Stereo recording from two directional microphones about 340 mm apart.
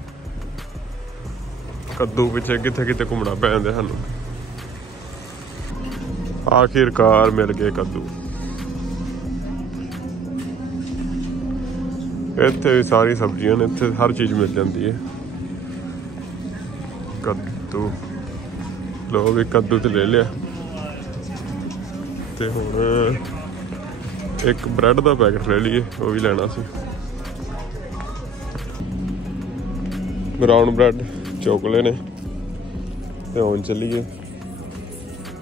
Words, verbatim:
ਕੱਦੂ ਪਿੱਛੇ ਕਿੱਥੇ ਕਿਤੇ ਘੁੰਮਣਾ ਪੈ ਜਾਂਦੇ ਸਾਨੂੰ। ਆਖਿਰਕਾਰ ਮਿਲ ਗਏ ਕੱਦੂ। ਇੱਥੇ ਵੀ ਸਾਰੀ ਸਬਜ਼ੀਆਂ ਨੇ, ਇੱਥੇ ਹਰ ਚੀਜ਼ ਮਿਲ ਜਾਂਦੀ ਹੈ। ਕੱਦੂ ਲੋ ਵੀ ਕੱਦੂ ਤੇ ਲੈ ਲਿਆ ਤੇ ਹੁਣ ਇੱਕ ਬ੍ਰੈਡ ਦਾ ਪੈਕਟ ਲੈ ਲਈਏ, ਉਹ ਵੀ ਲੈਣਾ ਸੀ। ਬਰਾਊਨ ਬ੍ਰੈਡ ਚੋਕਲੇ ਨੇ ਤੇ ਹੁਣ ਚੱਲੀਏ।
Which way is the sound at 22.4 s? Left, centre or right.
Left.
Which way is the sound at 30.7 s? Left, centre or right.
Centre.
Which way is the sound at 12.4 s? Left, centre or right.
Centre.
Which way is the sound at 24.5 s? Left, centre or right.
Centre.